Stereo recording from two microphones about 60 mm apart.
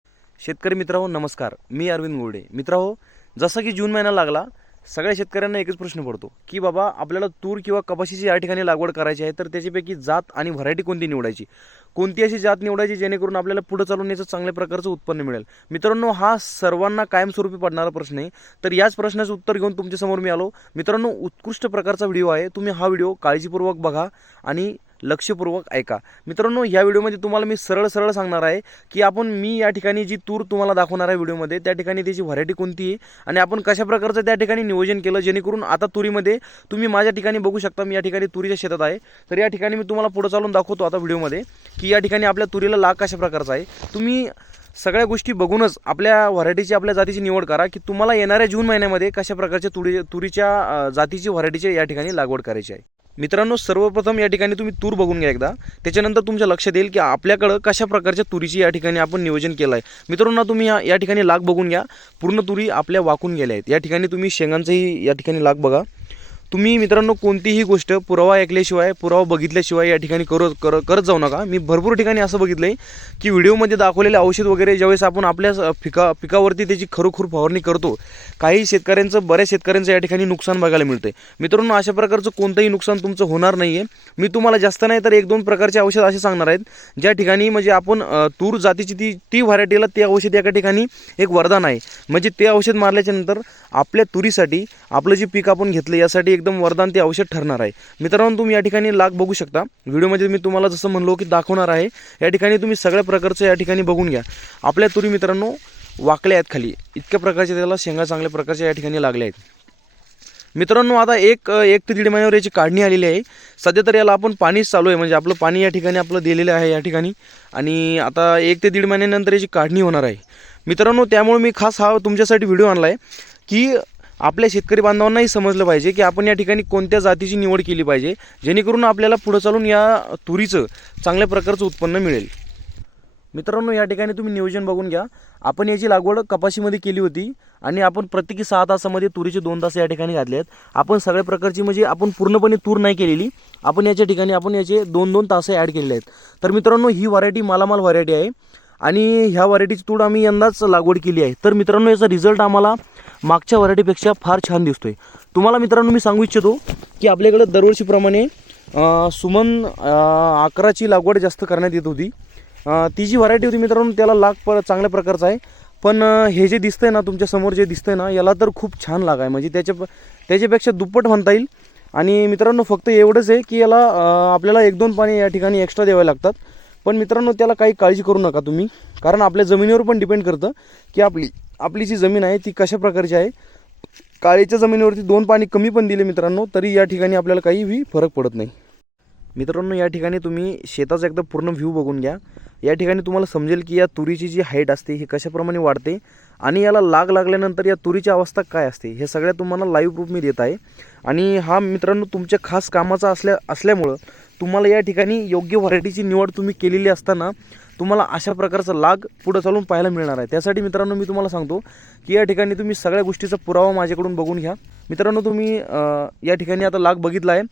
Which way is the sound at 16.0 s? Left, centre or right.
Left.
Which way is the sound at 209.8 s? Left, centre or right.
Left.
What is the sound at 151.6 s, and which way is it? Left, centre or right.
Speech, centre.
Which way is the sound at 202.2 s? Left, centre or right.
Centre.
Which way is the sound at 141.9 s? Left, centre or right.
Left.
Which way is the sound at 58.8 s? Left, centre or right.
Centre.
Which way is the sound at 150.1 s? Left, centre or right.
Left.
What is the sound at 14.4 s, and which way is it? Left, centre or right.
Speech, left.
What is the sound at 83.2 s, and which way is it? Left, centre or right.
Speech, left.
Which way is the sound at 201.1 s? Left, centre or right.
Centre.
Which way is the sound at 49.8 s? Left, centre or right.
Left.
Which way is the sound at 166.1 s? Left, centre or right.
Left.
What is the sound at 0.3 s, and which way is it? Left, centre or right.
Speech, left.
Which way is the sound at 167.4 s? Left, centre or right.
Left.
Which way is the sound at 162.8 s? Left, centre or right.
Left.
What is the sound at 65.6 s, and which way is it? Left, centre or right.
Speech, left.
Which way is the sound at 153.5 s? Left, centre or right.
Centre.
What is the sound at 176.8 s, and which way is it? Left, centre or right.
A man's voice, left.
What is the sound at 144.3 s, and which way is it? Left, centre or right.
Speech, left.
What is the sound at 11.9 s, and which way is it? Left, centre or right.
Speech, left.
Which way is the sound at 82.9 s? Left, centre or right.
Left.